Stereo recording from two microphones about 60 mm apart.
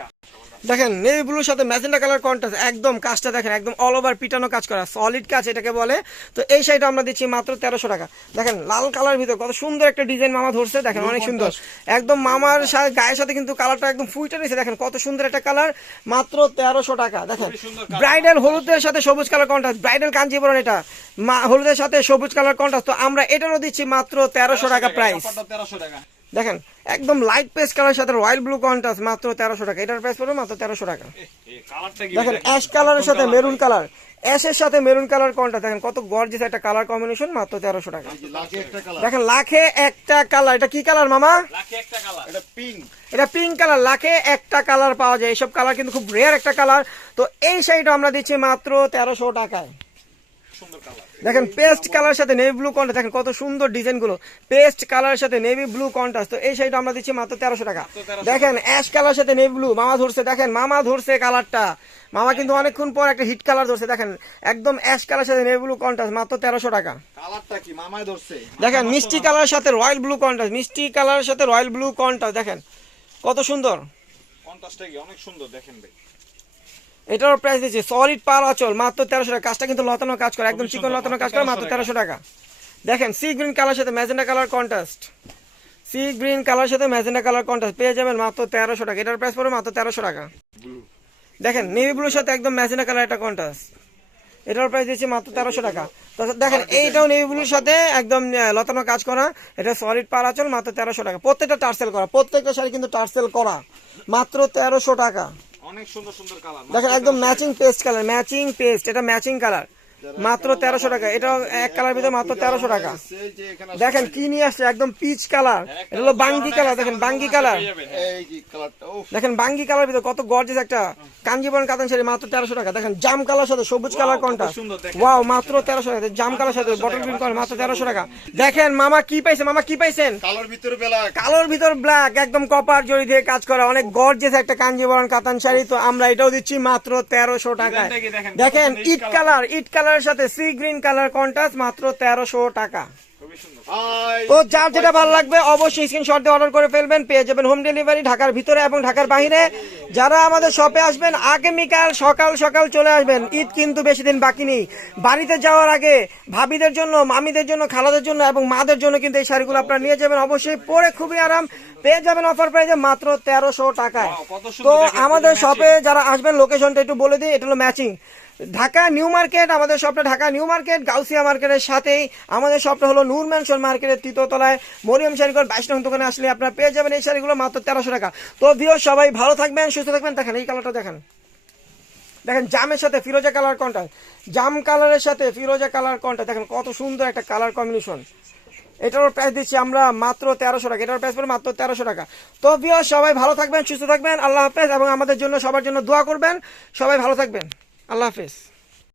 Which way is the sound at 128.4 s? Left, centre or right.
Centre.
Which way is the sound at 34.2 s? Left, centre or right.
Left.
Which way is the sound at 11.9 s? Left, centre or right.
Left.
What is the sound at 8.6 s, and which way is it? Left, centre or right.
Speech, left.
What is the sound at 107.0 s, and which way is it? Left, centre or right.
Speech, left.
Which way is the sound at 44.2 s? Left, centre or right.
Left.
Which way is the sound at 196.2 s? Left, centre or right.
Left.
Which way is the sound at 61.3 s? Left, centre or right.
Left.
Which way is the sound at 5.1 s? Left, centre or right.
Left.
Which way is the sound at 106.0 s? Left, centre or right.
Left.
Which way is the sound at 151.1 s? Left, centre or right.
Left.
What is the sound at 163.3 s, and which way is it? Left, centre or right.
Speech, left.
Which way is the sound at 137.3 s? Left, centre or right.
Left.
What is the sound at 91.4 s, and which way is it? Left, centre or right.
Speech, left.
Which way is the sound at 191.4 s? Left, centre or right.
Left.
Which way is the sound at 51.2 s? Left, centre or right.
Left.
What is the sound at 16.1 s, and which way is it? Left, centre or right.
Speech, left.